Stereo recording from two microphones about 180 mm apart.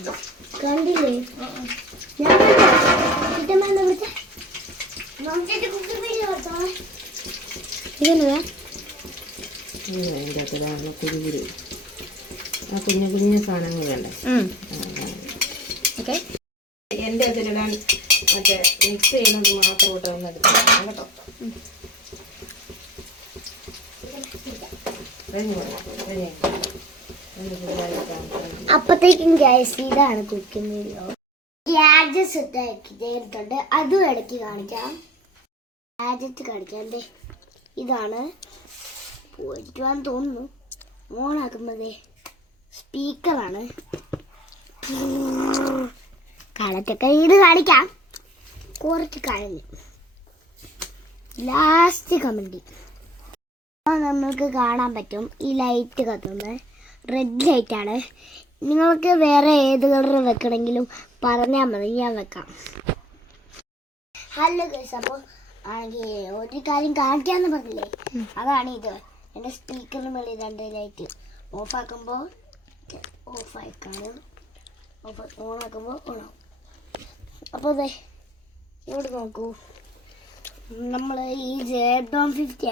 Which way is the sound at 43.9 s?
10° left (ahead or behind).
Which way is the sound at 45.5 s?
20° left (ahead or behind).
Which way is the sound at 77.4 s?
20° left (ahead or behind).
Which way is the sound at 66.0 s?
20° left (ahead or behind).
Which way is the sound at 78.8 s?
10° left (ahead or behind).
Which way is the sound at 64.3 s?
15° left (ahead or behind).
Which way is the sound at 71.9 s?
45° left (ahead or behind).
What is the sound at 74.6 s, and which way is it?
Speech, 30° left (ahead or behind).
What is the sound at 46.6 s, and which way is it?
A child's voice, 15° left (ahead or behind).